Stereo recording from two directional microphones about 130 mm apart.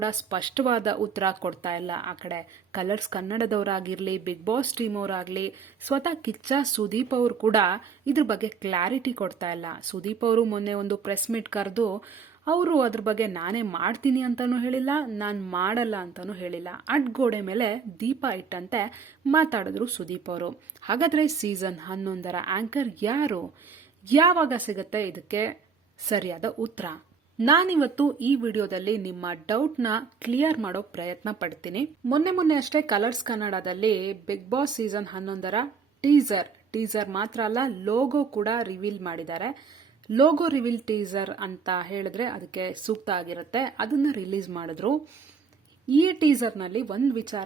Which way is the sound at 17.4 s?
35° right (ahead or behind).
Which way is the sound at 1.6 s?
35° right (ahead or behind).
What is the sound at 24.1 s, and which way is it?
A woman's voice, 25° right (ahead or behind).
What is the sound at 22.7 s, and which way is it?
Speech, 15° right (ahead or behind).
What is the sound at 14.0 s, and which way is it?
Speech, 20° right (ahead or behind).